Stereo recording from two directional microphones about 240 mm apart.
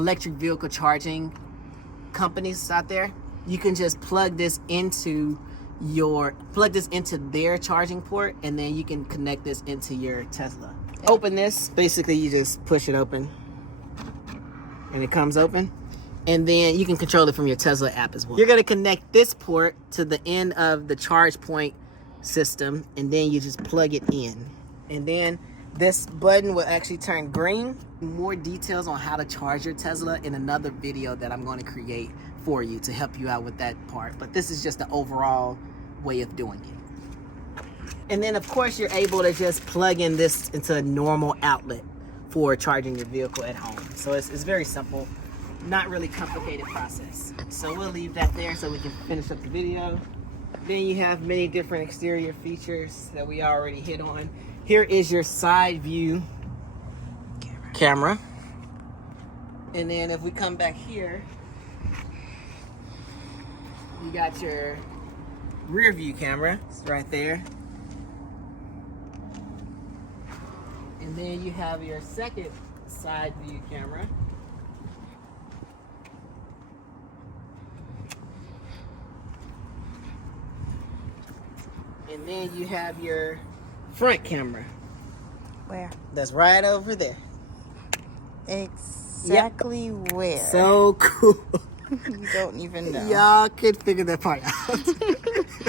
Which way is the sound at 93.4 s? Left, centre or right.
Left.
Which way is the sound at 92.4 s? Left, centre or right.
Centre.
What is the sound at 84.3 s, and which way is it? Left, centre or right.
Speech, left.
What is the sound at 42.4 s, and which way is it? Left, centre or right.
Speech, centre.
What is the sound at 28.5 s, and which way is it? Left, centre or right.
Speech, centre.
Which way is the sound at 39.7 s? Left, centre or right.
Centre.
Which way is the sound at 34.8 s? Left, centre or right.
Centre.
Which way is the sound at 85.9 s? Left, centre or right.
Left.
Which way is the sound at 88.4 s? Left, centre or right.
Centre.